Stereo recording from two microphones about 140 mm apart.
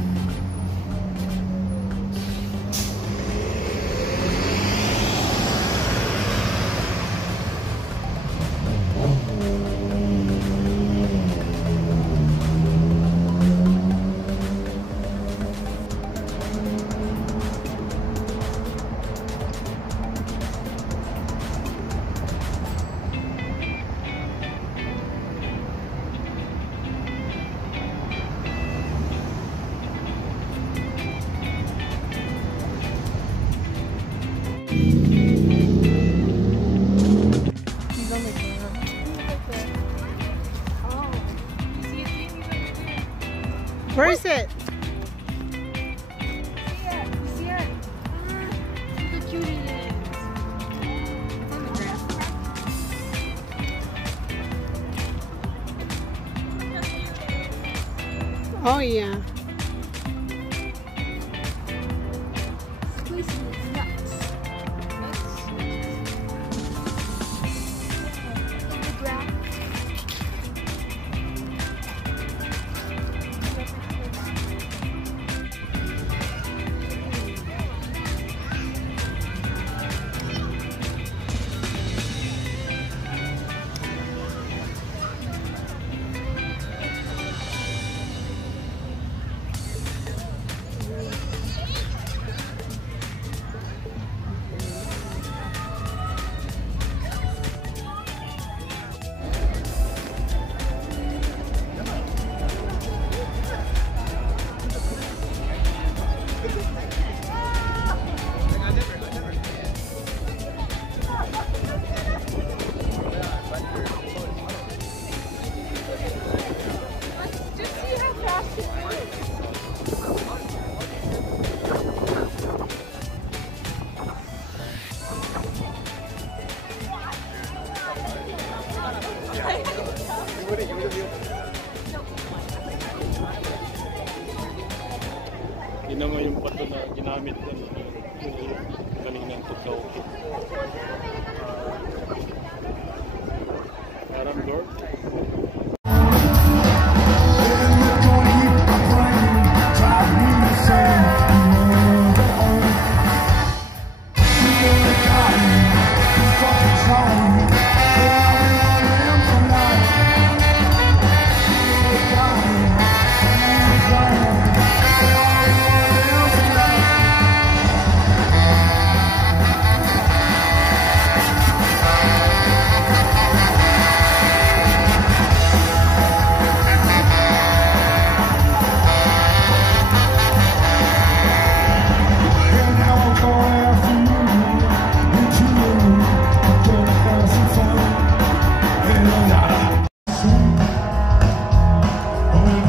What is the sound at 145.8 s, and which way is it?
Music, 30° right (ahead or behind).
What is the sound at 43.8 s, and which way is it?
Music, centre (ahead or behind).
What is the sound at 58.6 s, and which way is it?
Speech, centre (ahead or behind).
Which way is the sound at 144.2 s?
75° right (ahead or behind).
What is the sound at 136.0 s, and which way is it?
Speech, 45° right (ahead or behind).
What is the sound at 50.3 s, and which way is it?
Music, centre (ahead or behind).